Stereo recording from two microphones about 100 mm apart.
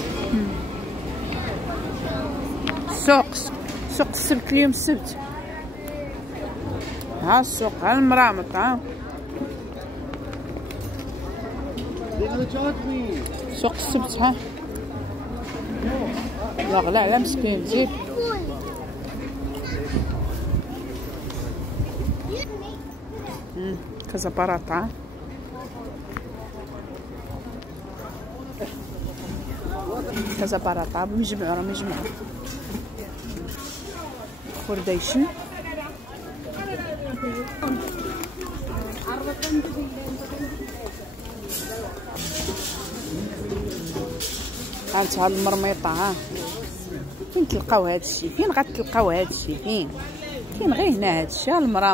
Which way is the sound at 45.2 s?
50° right (ahead or behind).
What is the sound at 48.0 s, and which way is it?
Speech, 20° right (ahead or behind).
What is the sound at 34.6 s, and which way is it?
Speech, 30° right (ahead or behind).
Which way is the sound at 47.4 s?
30° right (ahead or behind).